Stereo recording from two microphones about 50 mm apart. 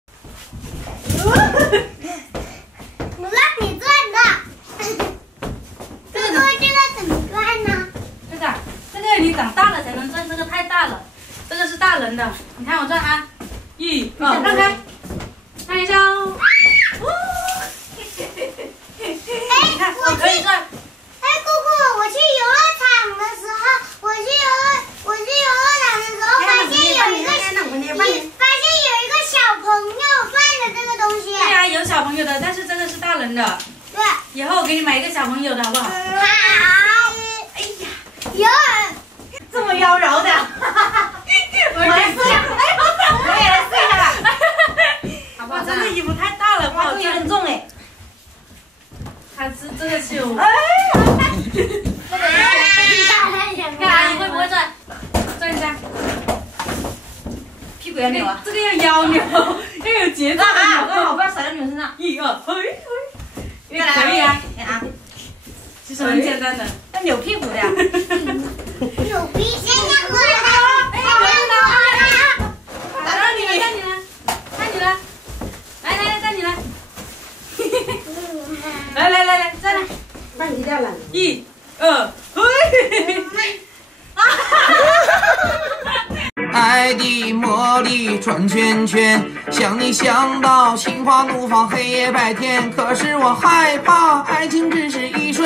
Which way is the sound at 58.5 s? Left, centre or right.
Centre.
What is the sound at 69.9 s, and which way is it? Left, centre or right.
Children playing, right.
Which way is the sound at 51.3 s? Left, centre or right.
Centre.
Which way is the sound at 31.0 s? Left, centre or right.
Centre.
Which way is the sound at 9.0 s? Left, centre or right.
Left.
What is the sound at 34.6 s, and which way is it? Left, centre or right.
A woman's voice, centre.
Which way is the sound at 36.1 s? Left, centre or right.
Centre.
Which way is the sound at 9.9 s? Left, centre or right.
Left.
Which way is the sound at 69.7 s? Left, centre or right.
Right.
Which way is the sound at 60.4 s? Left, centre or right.
Centre.